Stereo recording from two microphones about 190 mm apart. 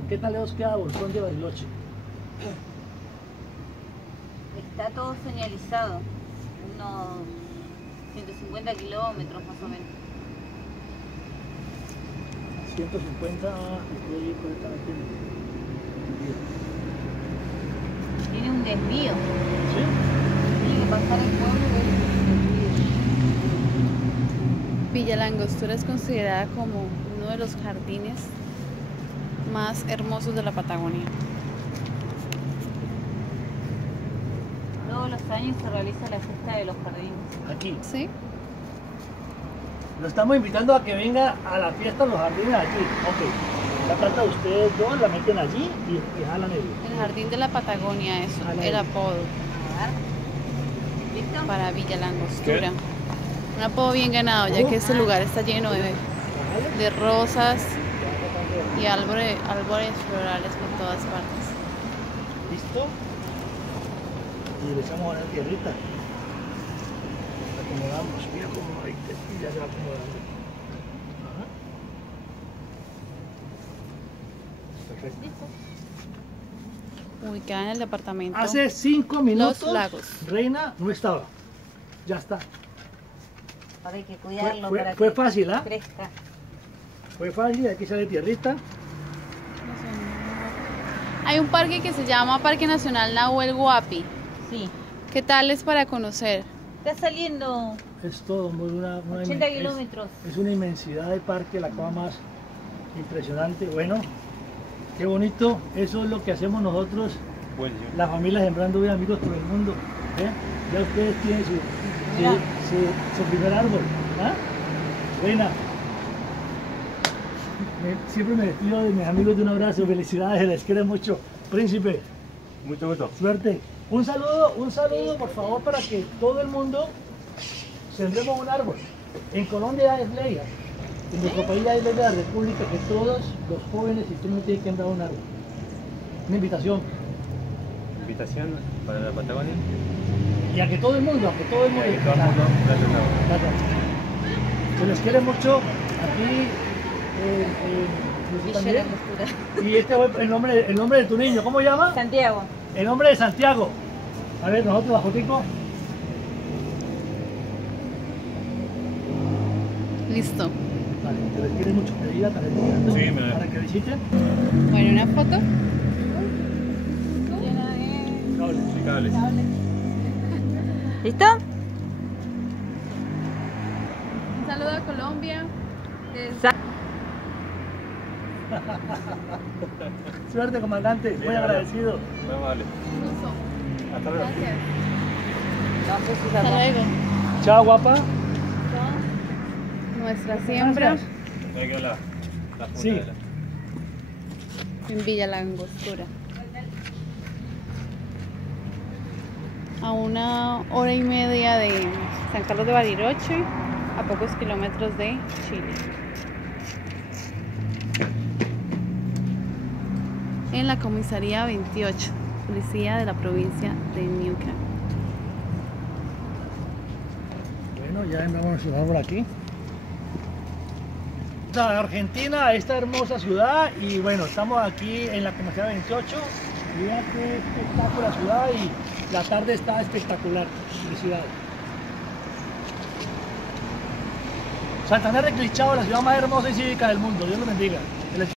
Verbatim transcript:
¿Qué tal os queda Volcón de Bariloche? Está todo señalizado, unos ciento cincuenta kilómetros más o menos. ciento cincuenta puede ir correctamente. Tiene un desvío. ¿Sí? Tiene que pasar el pueblo de Villa La Angostura es considerada como uno de los jardines más hermosos de la Patagonia. Todos los años se realiza la fiesta de los jardines. Aquí. Sí. Lo estamos invitando a que venga a la fiesta de los jardines aquí. Ok. La planta de ustedes dos la meten allí y, y jalan ellos. El jardín de la Patagonia es jalan el apodo. ¿Listo? Para Villa La Angostura. ¿Qué? Un apodo bien ganado, ya que este lugar está lleno de, de rosas y árboles, árboles florales por todas partes. ¿Listo? Y le echamos a la tierrita. Acomodamos, mira cómo ahí ya se va acomodando. Ajá. Perfecto. ¿Listo? Ubicada en el departamento hace cinco minutos Los Lagos. Reina no estaba. Ya está. Ahora hay que cuidarlo. Fue, fue, para fue que fácil, ¿ah? ¿eh? Fue fácil, aquí sale tierrita. Hay un parque que se llama Parque Nacional Nahuel Huapi. Sí. ¿Qué tal es para conocer? Está saliendo. Es todo, muy una, una ochenta kilómetros. Es, es una inmensidad de parque, la cosa más impresionante. Bueno, qué bonito. Eso es lo que hacemos nosotros, bueno, la familia Sembrando Vida, amigos por el mundo. ¿Eh? Ya ustedes tienen su, su, su, su primer árbol. ¿Ah? Buena. Me, siempre me despido de mis amigos de un abrazo. Felicidades, les quiero mucho. Príncipe. Mucho gusto. Suerte. Un saludo, un saludo por favor para que todo el mundo sembremos un árbol. En Colombia es ley, en nuestro país hay ley de la República que todos los jóvenes y tú no tienen que sembrar un árbol. Una invitación. Invitación para la Patagonia. Y a que todo el mundo, a que todo el mundo. Todo el mundo gracias. Se les quiere mucho aquí. Eh, eh, y este fue el nombre, el nombre de tu niño, ¿cómo se llama? Santiago. El nombre de Santiago. A ver, nosotros bajo tico. Listo. Vale, te les quiere mucho. ¿Me diga también? Sí, me para que visiten. Bueno, una foto. Llena de cables. Sí, cables. Cables. ¿Listo? Un saludo a Colombia. Desde... Suerte, comandante, muy agradecido. Muy amable. Hasta luego. Gracias. Hasta luego. Chao, guapa. Nuestra siembra. La, la sí. La... En Villa La Angostura. A una hora y media de San Carlos de Bariloche, a pocos kilómetros de Chile. En la comisaría veintiocho, policía de la provincia de Ñuca. Bueno, ya vamos a subir por aquí. La Argentina, esta hermosa ciudad, y bueno, estamos aquí en la comisaría veintiocho. Mira qué espectacular la ciudad y la tarde está espectacular. Felicidades. Santander Reclichao, la ciudad más hermosa y cívica del mundo. Dios los bendiga.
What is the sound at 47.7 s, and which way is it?
Speech, 5° right (ahead or behind).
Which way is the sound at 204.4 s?
5° left (ahead or behind).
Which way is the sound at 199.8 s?
25° left (ahead or behind).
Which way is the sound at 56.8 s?
5° left (ahead or behind).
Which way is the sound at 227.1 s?
50° left (ahead or behind).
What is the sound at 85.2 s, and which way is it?
Speech, 5° right (ahead or behind).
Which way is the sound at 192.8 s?
55° left (ahead or behind).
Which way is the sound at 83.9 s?
10° left (ahead or behind).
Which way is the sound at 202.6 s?
5° left (ahead or behind).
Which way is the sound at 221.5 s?
Centre (ahead or behind).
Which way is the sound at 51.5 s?
Centre (ahead or behind).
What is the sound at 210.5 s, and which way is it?
Speech, 5° right (ahead or behind).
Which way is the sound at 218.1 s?
60° left (ahead or behind).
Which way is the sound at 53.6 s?
Centre (ahead or behind).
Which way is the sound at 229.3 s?
45° right (ahead or behind).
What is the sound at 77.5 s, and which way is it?
Speech, centre (ahead or behind).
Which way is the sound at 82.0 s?
10° right (ahead or behind).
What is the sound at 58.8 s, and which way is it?
Speech, 5° left (ahead or behind).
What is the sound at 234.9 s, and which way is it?
Speech, centre (ahead or behind).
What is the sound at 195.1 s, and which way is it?
A woman's voice, 15° left (ahead or behind).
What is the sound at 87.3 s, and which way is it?
Speech, 5° right (ahead or behind).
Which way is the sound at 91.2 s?
Centre (ahead or behind).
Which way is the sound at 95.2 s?
5° left (ahead or behind).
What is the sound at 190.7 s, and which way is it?
Speech, 20° left (ahead or behind).